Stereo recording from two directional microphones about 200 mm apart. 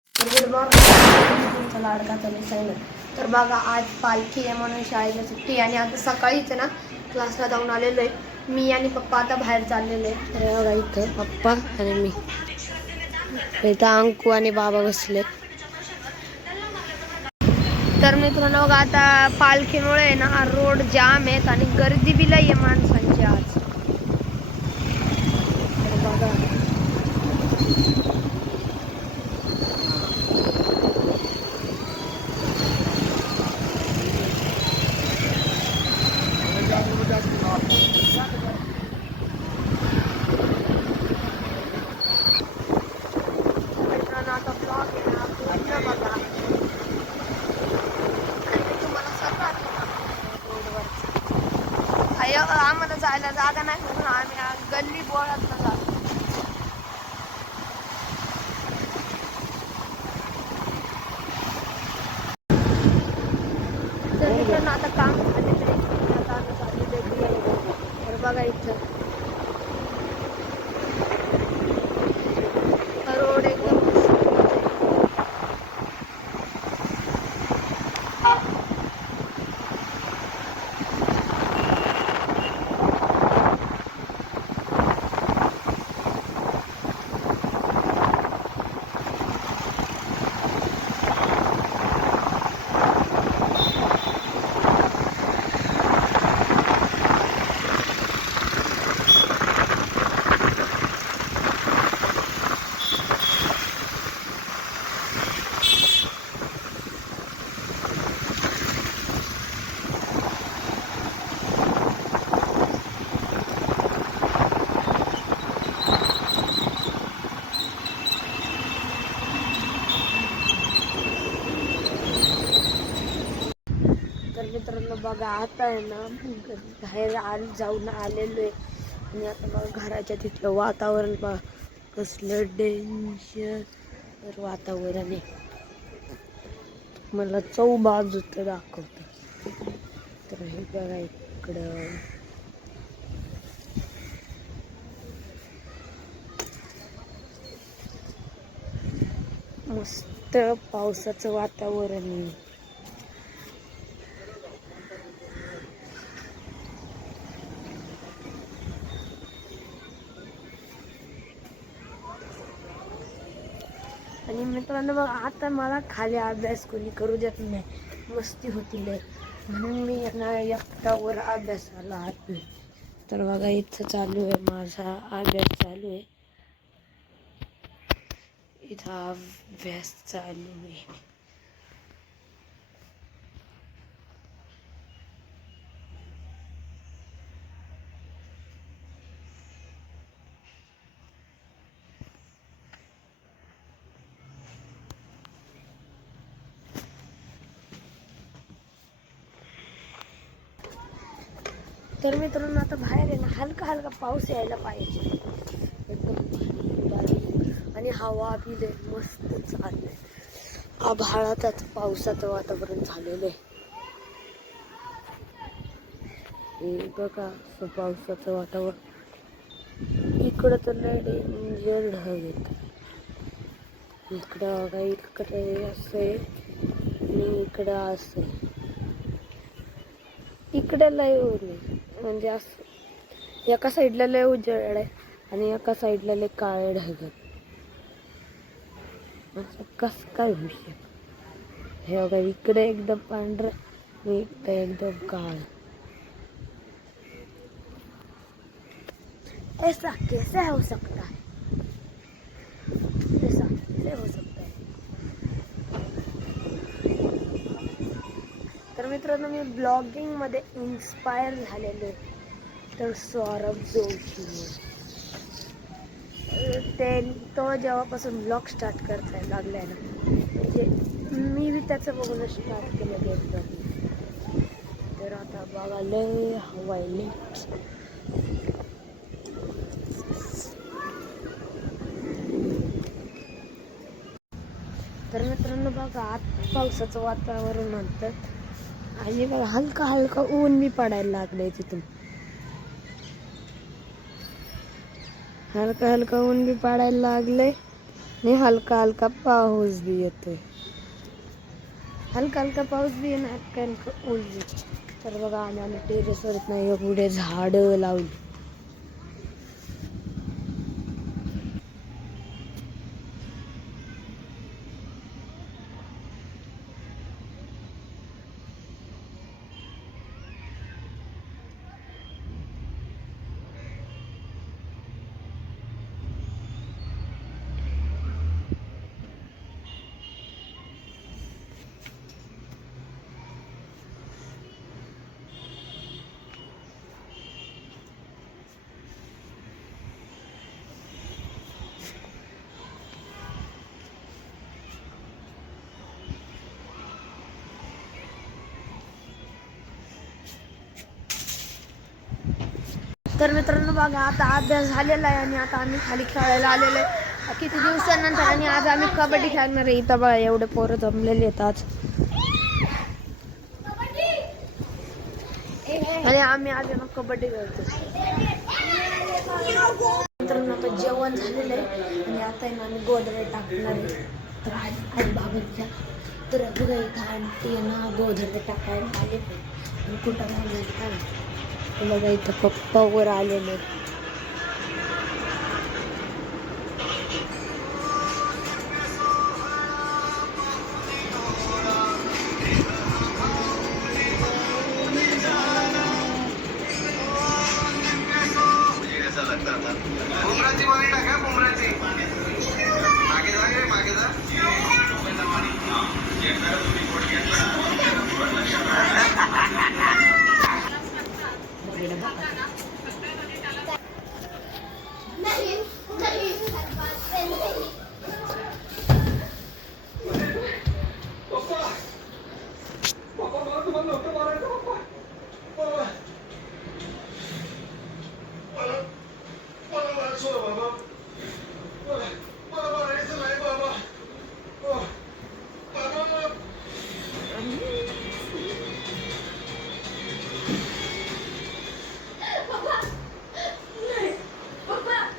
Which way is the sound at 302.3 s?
Centre (ahead or behind).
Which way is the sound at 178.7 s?
Centre (ahead or behind).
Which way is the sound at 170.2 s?
Centre (ahead or behind).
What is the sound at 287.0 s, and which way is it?
Speech, centre (ahead or behind).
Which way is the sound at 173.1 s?
55° right (ahead or behind).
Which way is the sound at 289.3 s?
20° right (ahead or behind).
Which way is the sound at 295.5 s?
10° right (ahead or behind).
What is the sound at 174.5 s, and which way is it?
Speech, 5° right (ahead or behind).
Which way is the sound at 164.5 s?
10° left (ahead or behind).